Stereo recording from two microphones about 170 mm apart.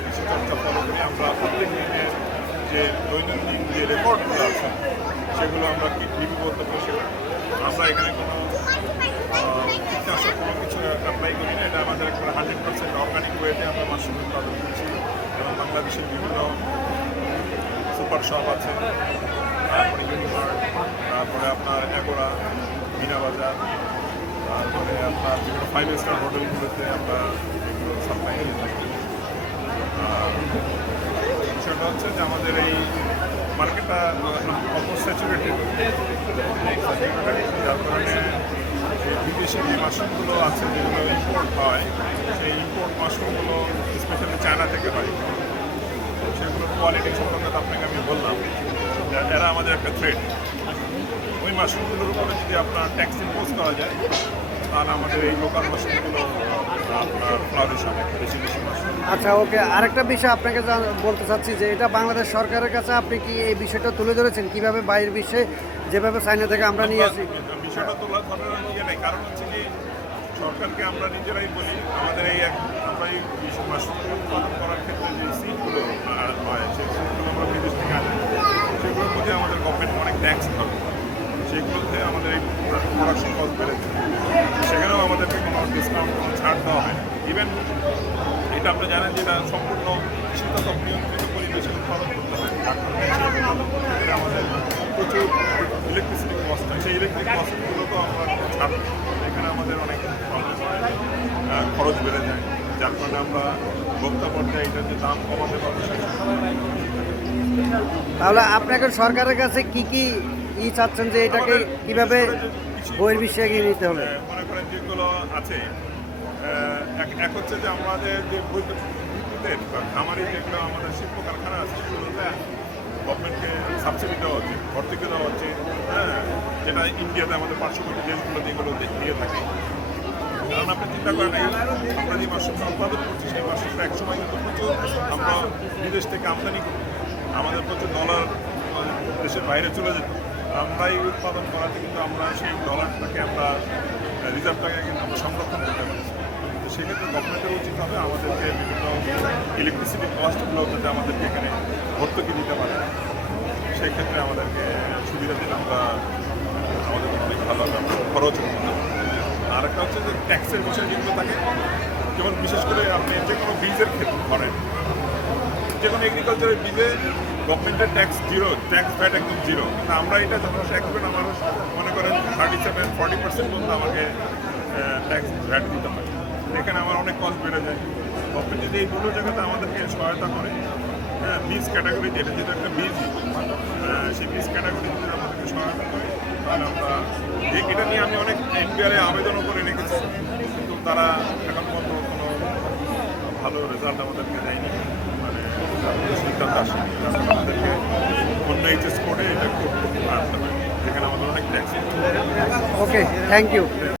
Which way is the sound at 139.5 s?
20° right (ahead or behind).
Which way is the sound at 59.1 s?
10° right (ahead or behind).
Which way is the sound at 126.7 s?
20° right (ahead or behind).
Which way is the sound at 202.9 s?
10° right (ahead or behind).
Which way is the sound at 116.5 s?
15° right (ahead or behind).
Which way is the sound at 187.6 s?
20° right (ahead or behind).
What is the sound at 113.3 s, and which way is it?
Speech, 15° right (ahead or behind).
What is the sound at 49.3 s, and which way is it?
Speech, 15° right (ahead or behind).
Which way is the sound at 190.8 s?
20° right (ahead or behind).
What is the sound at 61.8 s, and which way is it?
Speech, 15° right (ahead or behind).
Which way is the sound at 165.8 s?
20° right (ahead or behind).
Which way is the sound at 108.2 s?
15° right (ahead or behind).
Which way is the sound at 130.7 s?
15° right (ahead or behind).